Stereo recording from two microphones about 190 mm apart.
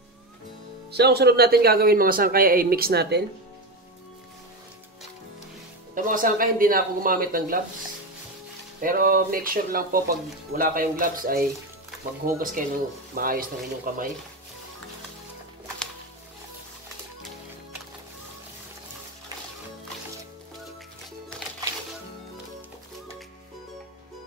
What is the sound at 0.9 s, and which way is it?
Speech, 60° right (ahead or behind).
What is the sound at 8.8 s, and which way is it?
Speech, 45° right (ahead or behind).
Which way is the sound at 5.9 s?
45° right (ahead or behind).